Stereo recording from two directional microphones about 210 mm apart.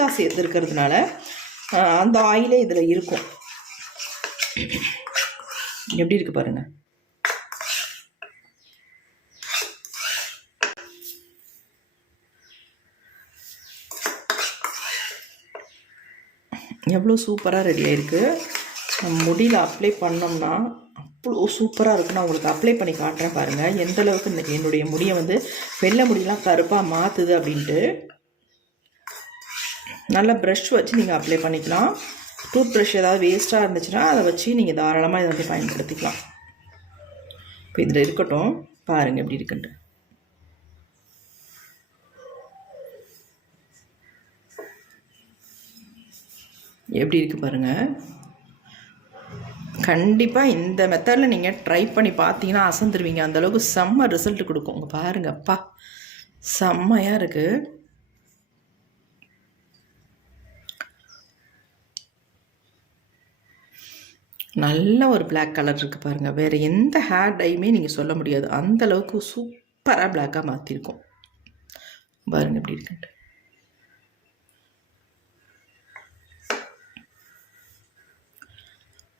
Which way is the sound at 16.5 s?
40° right (ahead or behind).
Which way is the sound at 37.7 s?
35° right (ahead or behind).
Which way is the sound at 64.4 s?
45° right (ahead or behind).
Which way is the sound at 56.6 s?
45° right (ahead or behind).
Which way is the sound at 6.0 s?
35° right (ahead or behind).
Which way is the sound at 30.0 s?
40° right (ahead or behind).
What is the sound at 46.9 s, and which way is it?
A woman's voice, 40° right (ahead or behind).